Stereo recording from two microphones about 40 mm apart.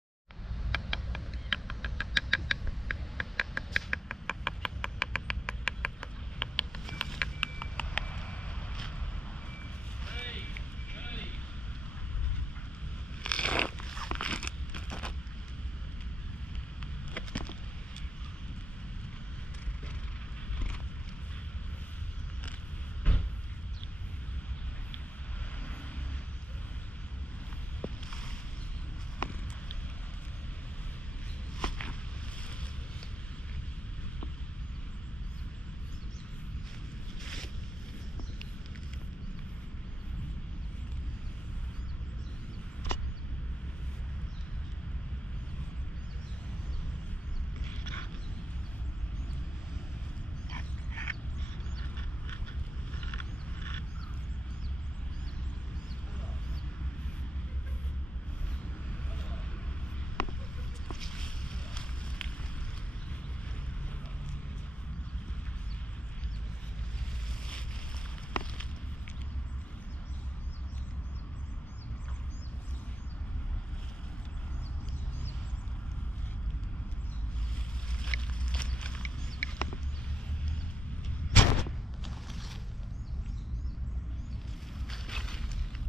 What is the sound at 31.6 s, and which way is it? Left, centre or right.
Walk, left.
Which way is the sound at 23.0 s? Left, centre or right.
Left.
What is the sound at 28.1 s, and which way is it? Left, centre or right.
Boat, left.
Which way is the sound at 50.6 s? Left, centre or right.
Left.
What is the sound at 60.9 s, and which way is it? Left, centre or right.
Boat, centre.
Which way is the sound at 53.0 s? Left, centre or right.
Left.